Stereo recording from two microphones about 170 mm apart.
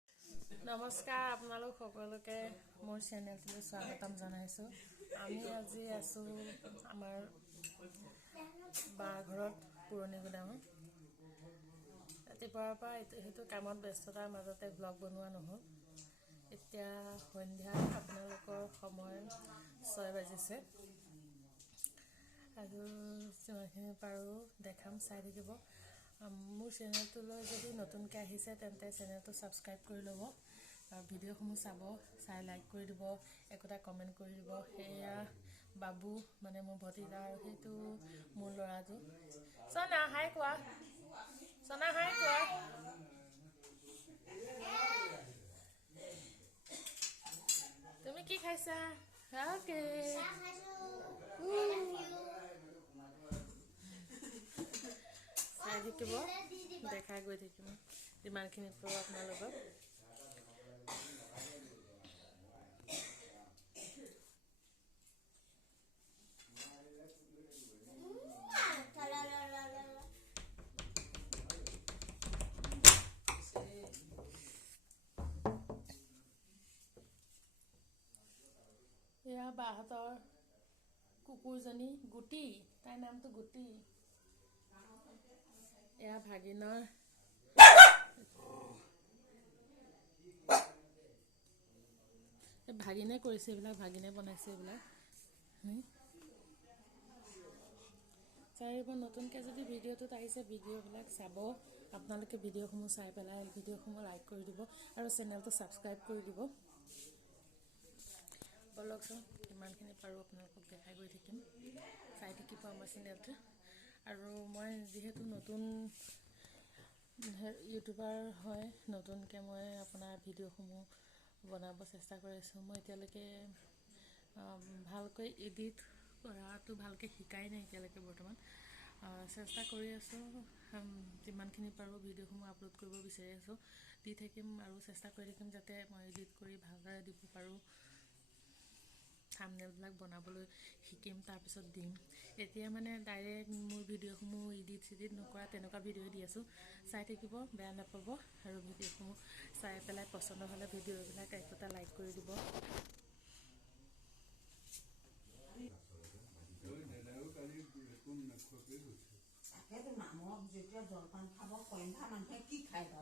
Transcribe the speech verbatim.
নমস্কাৰ আপোনালোক সকলোকে মোৰ চেনেলটোলৈ স্বাগতম জনাইছো। আমি আজি আছো আমাৰ বাঘৰত পুৰণি গুদামত। ৰাতিপুৱাৰ পৰা সেইটো কামত ব্যস্ততাৰ মাজতে ব্লগ বনোৱা নহ'ল। এতিয়া সন্ধিয়া আপোনালোকৰ সময় ছয় বাজিছে আৰু যিমানখিনি পাৰোঁ দেখাম, চাই থাকিব। মোৰ চেনেলটোলৈ যদি নতুনকৈ আহিছে তেন্তে চেনেলটো ছাবস্ক্ৰাইব কৰি ল'ব আৰু ভিডিঅ'সমূহ চাব, চাই লাইক কৰি দিব, একোটা কমেণ্ট কৰি দিব। সেয়া বাবু মানে মোৰ ভতিজা আৰু সেইটো মোৰ ল'ৰাটো। চনা হাই কোৱা, চনা হাই কোৱা। তুমি কি খাইছা? অ'কে চাই থাকিব, দেখাই গৈ থাকিম যিমানখিনি পাৰোঁ আপোনাৰ লগত। এয়া বাহঁতৰ কুকুৰজনী গুটি, তাইৰ নামটো গুটি। এয়া ভাগিনৰ ভাগিনে কৰিছে এইবিলাক, ভাগিনে বনাইছে এইবিলাক। চাৰিবাৰ নতুনকৈ যদি ভিডিঅ'টোত আহিছে ভিডিঅ'বিলাক চাব, আপোনালোকে ভিডিঅ'সমূহ চাই পেলাই ভিডিঅ'সমূহ লাইক কৰি দিব আৰু চেনেলটো ছাবস্ক্ৰাইব কৰি দিব। বলকচোন যিমানখিনি পাৰোঁ আপোনালোকক দেখাই গৈ থাকিম, চাই থাকিব আমাৰ চেনেলটো। আৰু মই যিহেতু নতুন ইউটিউবাৰ হয়, নতুনকৈ মই আপোনাৰ ভিডিঅ'সমূহ বনাব চেষ্টা কৰিছোঁ। মই এতিয়ালৈকে ভালকৈ এডিট কৰাটো ভালকৈ শিকাই নাই এতিয়ালৈকে বৰ্তমান। চেষ্টা কৰি আছোঁ, যিমানখিনি পাৰোঁ ভিডিঅ'সমূহ আপলোড কৰিব বিচাৰি আছোঁ, দি থাকিম আৰু চেষ্টা কৰি থাকিম যাতে মই এডিট কৰি ভালদৰে দিব পাৰোঁ। থাম্বনেইলবিলাক বনাবলৈ শিকিম, তাৰপিছত দিম। এতিয়া মানে ডাইৰেক্ট মোৰ ভিডিঅ'সমূহ এডিট চিডিট নকৰা তেনেকুৱা ভিডিঅ' দি আছোঁ, চাই থাকিব, বেয়া নাপাব। আৰু ভিডিঅ'সমূহ চাই পেলাই পচন্দ হ'লে ভিডিঅ'বিলাক একোটা লাইক কৰি দিব।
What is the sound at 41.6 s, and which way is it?
Speech, centre (ahead or behind).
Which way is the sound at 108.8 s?
15° right (ahead or behind).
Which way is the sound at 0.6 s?
15° right (ahead or behind).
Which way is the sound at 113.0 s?
10° right (ahead or behind).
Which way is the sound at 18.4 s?
15° right (ahead or behind).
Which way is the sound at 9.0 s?
10° right (ahead or behind).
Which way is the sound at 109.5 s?
Centre (ahead or behind).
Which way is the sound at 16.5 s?
15° right (ahead or behind).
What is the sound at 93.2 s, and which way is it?
Speech, 85° right.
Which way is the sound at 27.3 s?
10° right (ahead or behind).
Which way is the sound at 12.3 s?
15° right (ahead or behind).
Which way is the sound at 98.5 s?
40° right (ahead or behind).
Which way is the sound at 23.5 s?
10° right (ahead or behind).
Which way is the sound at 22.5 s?
10° right (ahead or behind).